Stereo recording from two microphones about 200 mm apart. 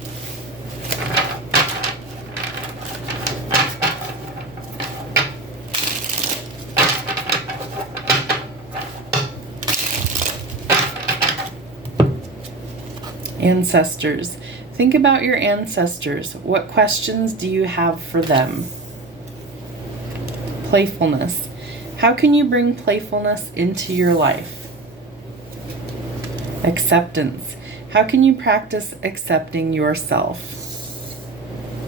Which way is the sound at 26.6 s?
60° right (ahead or behind).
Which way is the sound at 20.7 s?
65° right (ahead or behind).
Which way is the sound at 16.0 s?
65° right (ahead or behind).